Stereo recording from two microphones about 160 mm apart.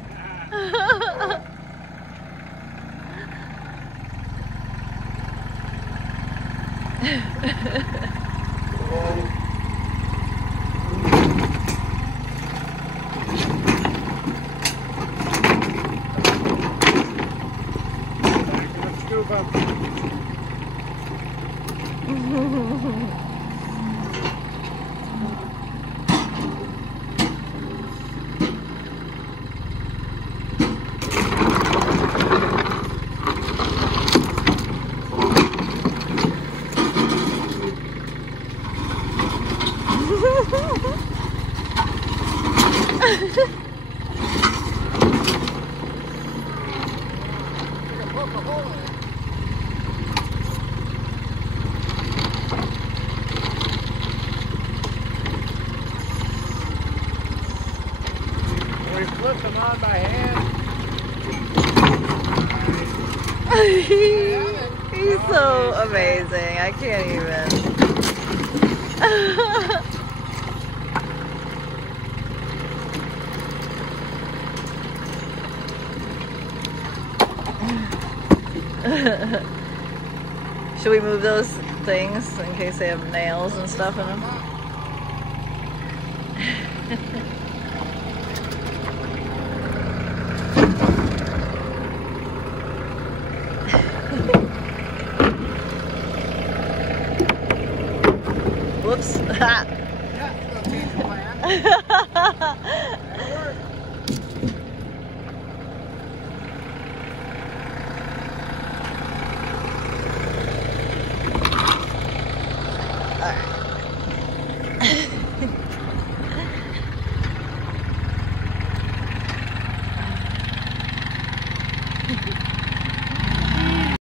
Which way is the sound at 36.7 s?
20° right (ahead or behind).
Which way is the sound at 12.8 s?
20° right (ahead or behind).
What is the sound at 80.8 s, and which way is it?
Speech, 10° right (ahead or behind).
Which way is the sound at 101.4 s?
15° right (ahead or behind).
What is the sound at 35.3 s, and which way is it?
Vehicle, 5° right (ahead or behind).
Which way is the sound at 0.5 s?
5° right (ahead or behind).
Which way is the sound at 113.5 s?
30° left (ahead or behind).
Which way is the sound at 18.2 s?
10° right (ahead or behind).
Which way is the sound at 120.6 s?
25° right (ahead or behind).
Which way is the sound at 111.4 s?
50° left (ahead or behind).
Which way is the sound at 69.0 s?
10° right (ahead or behind).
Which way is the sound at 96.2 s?
55° right (ahead or behind).